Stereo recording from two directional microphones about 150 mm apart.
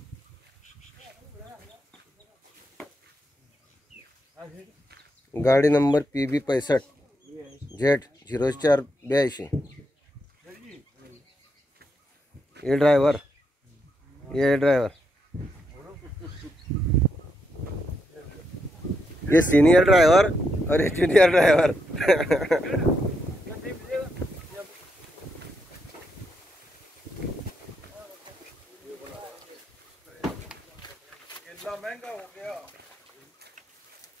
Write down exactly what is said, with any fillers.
गाड़ी number P B पैंसठ Z zero चार ब्याऐंशी। ये ड्राइवर ये ड्राइवर ये सीनियर ड्राइवर और ये जूनियर ड्राइवर। महंगा हो गया।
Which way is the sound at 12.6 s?
5° left (ahead or behind).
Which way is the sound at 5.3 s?
25° left (ahead or behind).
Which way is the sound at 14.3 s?
Centre (ahead or behind).